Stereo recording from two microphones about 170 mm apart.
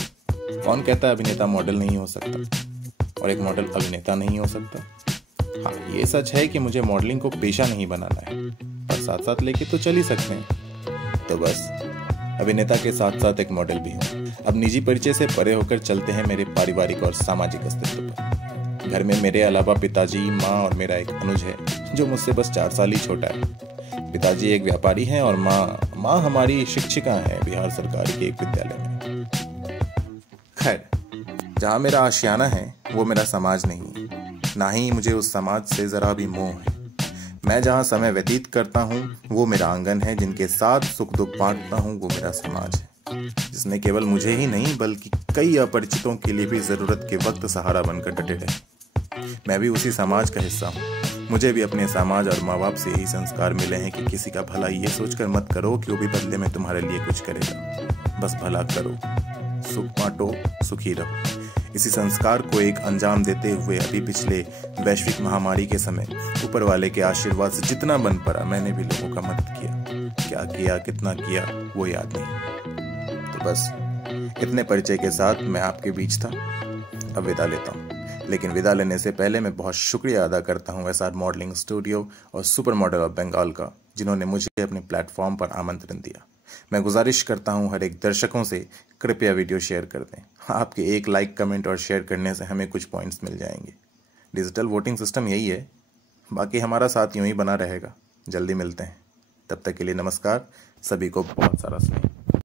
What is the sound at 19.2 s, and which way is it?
Speech, 40° right (ahead or behind).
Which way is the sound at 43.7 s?
20° right (ahead or behind).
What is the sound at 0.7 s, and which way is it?
Speech, 35° right (ahead or behind).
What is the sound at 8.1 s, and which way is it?
Speech, centre (ahead or behind).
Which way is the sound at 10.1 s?
Centre (ahead or behind).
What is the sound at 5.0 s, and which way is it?
Music, centre (ahead or behind).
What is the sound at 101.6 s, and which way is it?
Speech, 5° left (ahead or behind).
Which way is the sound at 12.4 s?
40° right (ahead or behind).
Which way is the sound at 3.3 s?
40° right (ahead or behind).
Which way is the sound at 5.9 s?
40° right (ahead or behind).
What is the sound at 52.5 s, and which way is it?
Speech, 20° right (ahead or behind).